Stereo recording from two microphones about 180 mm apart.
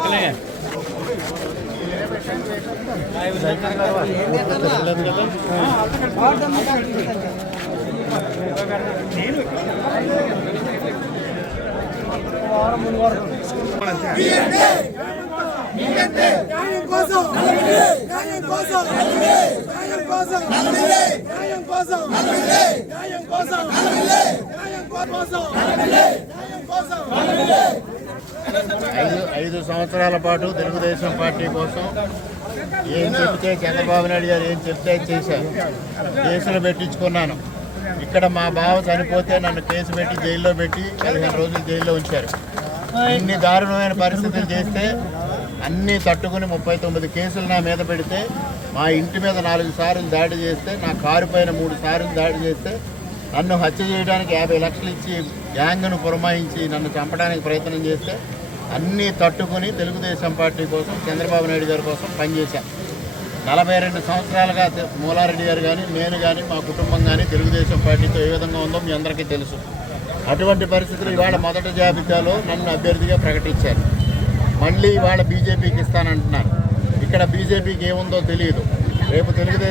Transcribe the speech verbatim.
ఐదు సంవత్సరాల పాటు తెలుగుదేశం పార్టీ కోసం ఏం చెప్తే చంద్రబాబు నాయుడు గారు ఏం చెప్తే చేశారు. కేసులు పెట్టించుకున్నాను. ఇక్కడ మా బావ చనిపోతే నన్ను కేసు పెట్టి జైల్లో పెట్టి పదిహేను రోజులు జైల్లో ఉంచారు. ఇన్ని దారుణమైన పరిస్థితులు చేస్తే అన్నీ తట్టుకుని ముప్పై తొమ్మిది కేసులు నా మీద పెడితే, మా ఇంటి మీద నాలుగు సార్లు దాడి చేస్తే, నా కారు పైన మూడు సార్లు దాడి చేస్తే, నన్ను హత్య చేయడానికి యాభై లక్షలు ఇచ్చి గ్యాంగ్ను పురమాయించి నన్ను చంపడానికి ప్రయత్నం చేస్తే అన్నీ తట్టుకుని తెలుగుదేశం పార్టీ కోసం, చంద్రబాబు నాయుడు గారి కోసం పనిచేశాను. నలభై రెండు సంవత్సరాలుగా మూలారెడ్డి గారు కానీ, నేను కానీ, మా కుటుంబం కానీ తెలుగుదేశం పార్టీతో ఏ విధంగా ఉందో మీ అందరికీ తెలుసు. అటువంటి పరిస్థితులు ఇవాళ మొదటి జాబితాలో నన్ను అభ్యర్థిగా ప్రకటించారు. మళ్ళీ ఇవాళ బీజేపీకి ఇస్తానంటున్నారు. ఇక్కడ బీజేపీకి ఏముందో తెలియదు. రేపు తెలుగుదేశం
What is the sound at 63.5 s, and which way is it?
Speech, centre (ahead or behind).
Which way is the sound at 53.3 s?
5° left (ahead or behind).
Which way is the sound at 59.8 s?
5° left (ahead or behind).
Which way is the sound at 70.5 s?
10° left (ahead or behind).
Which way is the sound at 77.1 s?
10° left (ahead or behind).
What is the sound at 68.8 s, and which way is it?
Speech, 5° left (ahead or behind).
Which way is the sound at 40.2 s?
Centre (ahead or behind).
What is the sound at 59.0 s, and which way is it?
Speech, 5° left (ahead or behind).